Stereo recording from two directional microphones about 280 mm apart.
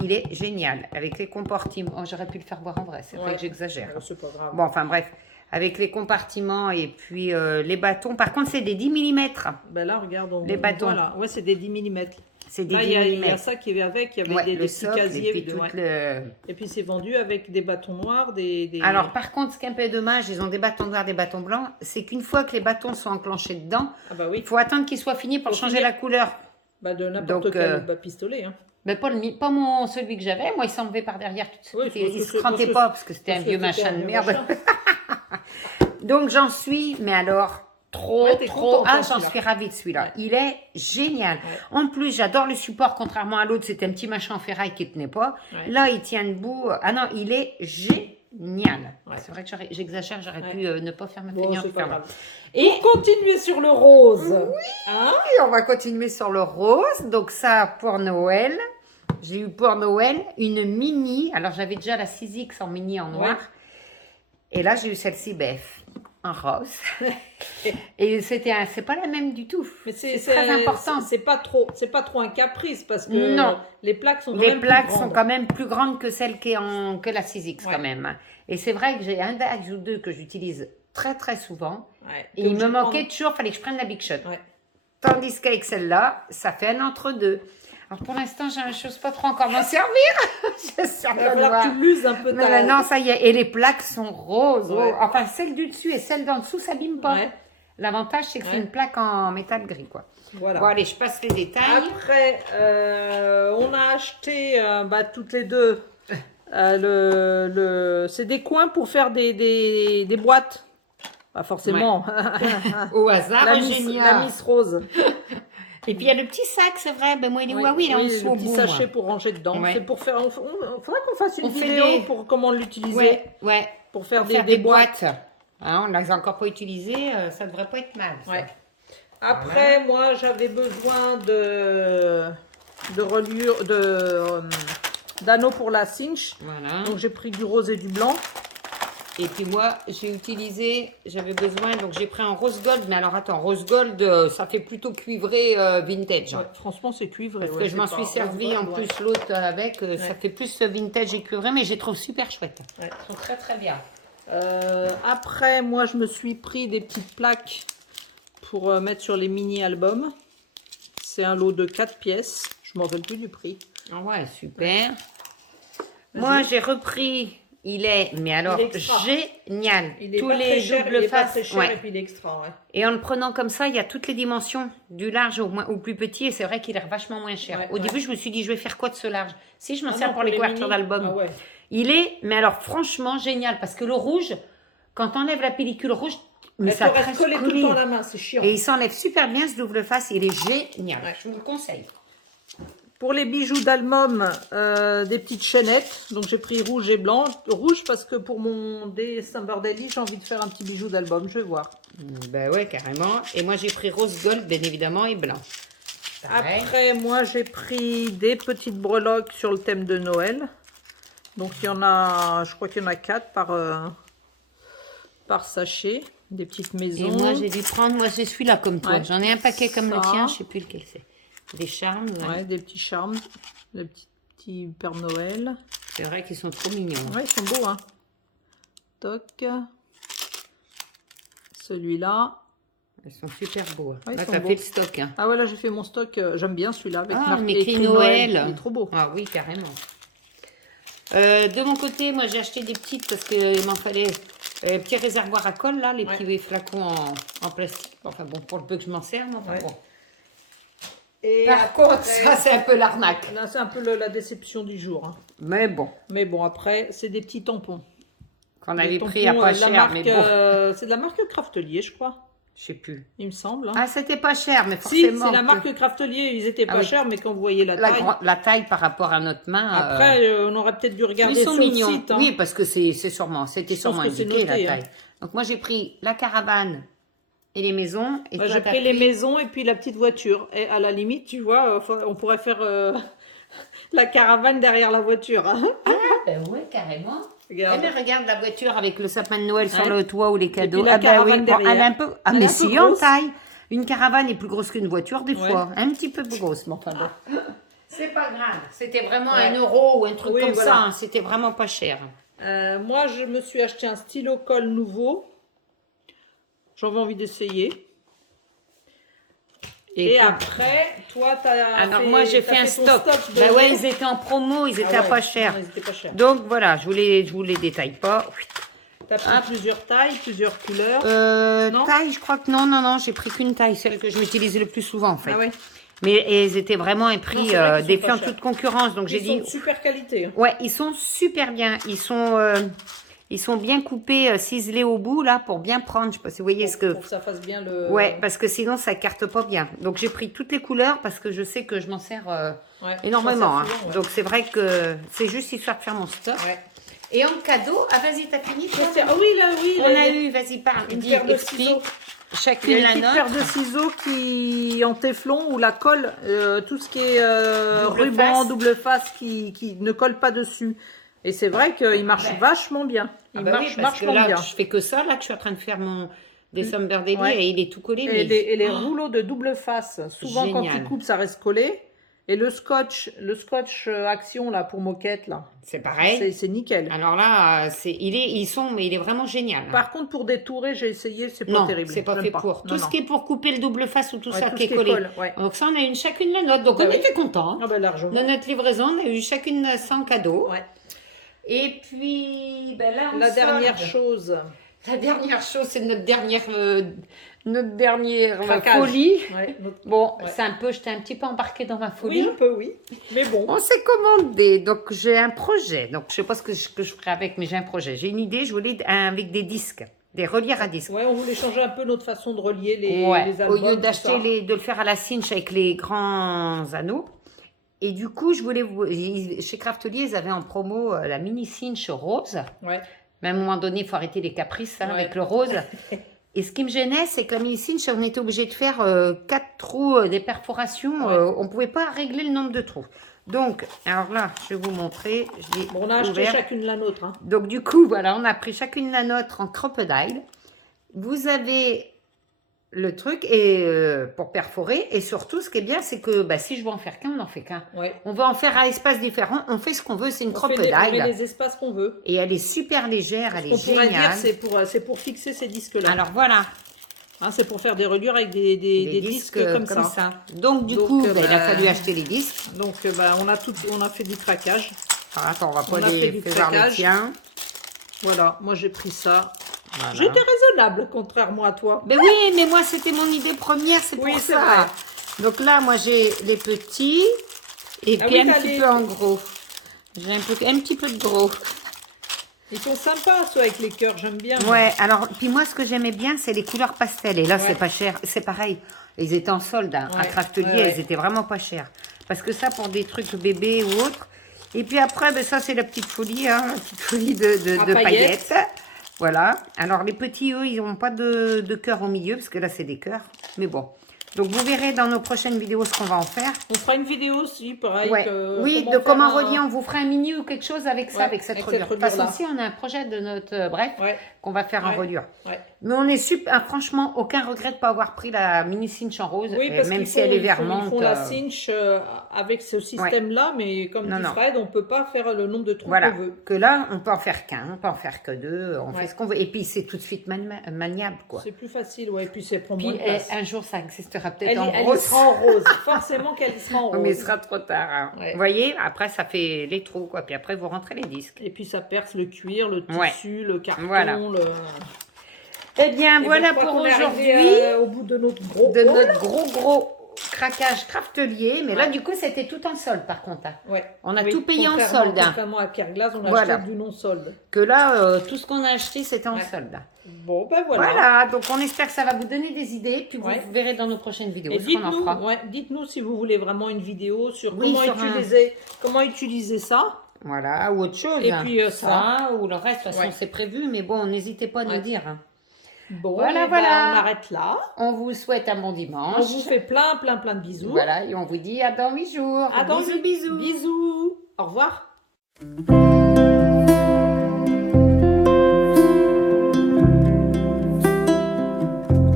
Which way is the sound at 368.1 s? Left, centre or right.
Centre.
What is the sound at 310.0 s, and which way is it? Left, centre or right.
Speech, left.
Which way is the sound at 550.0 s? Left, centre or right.
Centre.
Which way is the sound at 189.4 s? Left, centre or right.
Centre.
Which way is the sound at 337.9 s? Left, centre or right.
Centre.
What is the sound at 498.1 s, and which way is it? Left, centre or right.
Speech, centre.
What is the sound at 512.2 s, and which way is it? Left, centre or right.
A woman's voice, centre.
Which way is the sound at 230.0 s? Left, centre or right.
Centre.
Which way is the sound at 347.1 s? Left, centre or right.
Right.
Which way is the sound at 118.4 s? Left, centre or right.
Centre.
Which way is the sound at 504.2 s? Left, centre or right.
Centre.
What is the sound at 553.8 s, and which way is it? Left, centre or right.
A woman's voice, centre.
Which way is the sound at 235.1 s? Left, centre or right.
Centre.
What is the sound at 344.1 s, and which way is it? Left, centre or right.
Speech, centre.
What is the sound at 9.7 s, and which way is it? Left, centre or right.
Speech, left.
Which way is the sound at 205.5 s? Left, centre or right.
Centre.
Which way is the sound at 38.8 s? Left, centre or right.
Centre.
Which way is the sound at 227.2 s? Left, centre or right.
Centre.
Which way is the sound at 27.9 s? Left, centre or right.
Left.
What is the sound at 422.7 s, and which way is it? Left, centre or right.
Speech, left.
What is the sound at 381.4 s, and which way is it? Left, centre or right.
Speech, right.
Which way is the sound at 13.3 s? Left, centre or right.
Left.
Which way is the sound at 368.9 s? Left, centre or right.
Centre.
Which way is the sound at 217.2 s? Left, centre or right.
Right.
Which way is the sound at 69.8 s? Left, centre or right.
Left.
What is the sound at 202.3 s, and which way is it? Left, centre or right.
Speech, right.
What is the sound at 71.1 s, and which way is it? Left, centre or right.
Speech, left.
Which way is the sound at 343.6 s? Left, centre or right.
Centre.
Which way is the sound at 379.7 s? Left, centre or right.
Centre.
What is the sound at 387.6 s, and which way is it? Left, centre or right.
Speech, left.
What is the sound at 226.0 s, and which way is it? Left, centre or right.
Speech, right.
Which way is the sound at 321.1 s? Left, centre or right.
Centre.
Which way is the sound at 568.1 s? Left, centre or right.
Left.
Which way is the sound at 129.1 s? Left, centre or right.
Left.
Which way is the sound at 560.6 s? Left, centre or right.
Centre.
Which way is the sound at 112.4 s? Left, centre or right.
Right.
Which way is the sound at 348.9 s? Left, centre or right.
Left.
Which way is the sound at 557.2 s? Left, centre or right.
Centre.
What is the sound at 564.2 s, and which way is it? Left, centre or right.
Speech, left.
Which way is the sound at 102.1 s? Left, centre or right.
Left.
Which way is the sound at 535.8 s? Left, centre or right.
Left.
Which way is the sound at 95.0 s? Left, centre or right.
Centre.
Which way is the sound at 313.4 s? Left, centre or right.
Right.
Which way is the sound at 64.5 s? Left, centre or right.
Centre.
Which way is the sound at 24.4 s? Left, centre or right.
Centre.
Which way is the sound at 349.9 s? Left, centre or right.
Right.